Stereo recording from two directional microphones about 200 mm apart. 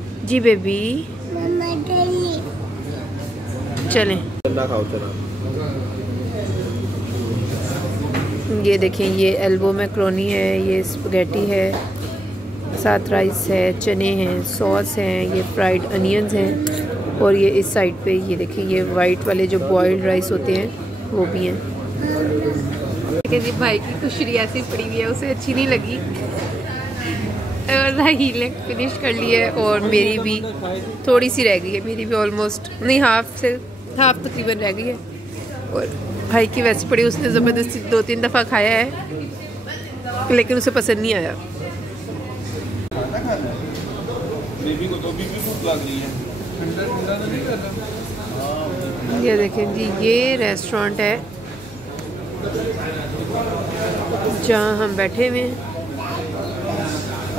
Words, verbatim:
जी baby चलें। ये देखें, ये एल्बो मैक्रोनी है, ये स्पगेटी है, साथ राइस है, चने हैं, सॉस हैं, ये फ्राइड अनियंस हैं, और ये इस साइड पे ये देखें ये वाइट वाले जो बॉइल्ड राइस होते हैं वो भी हैं। जी भाई की खुशरी ऐसी पड़ी हुई है, उसे अच्छी नहीं लगी और हीले फिनिश कर ली है, और मेरी भी थोड़ी सी रह गई है, मेरी भी ऑलमोस्ट नहीं हाफ से हाफ तकरीबन रह गई है। और भाई की वैसे पड़ी, उसने ज़बरदस्ती दो तीन दफ़ा खाया है लेकिन उसे पसंद नहीं आया। बेबी को तो भी भूख लग रही है। ठंडा ठंडा तो नहीं कर रहा। ये देखें जी, ये रेस्टोरेंट है जहाँ हम बैठे हुए हैं।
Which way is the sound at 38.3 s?
5° left (ahead or behind).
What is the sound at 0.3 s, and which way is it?
Speech, 5° left (ahead or behind).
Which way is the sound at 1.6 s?
45° right (ahead or behind).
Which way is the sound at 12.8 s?
5° left (ahead or behind).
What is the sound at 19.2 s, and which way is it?
A woman's voice, 5° left (ahead or behind).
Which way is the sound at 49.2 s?
5° left (ahead or behind).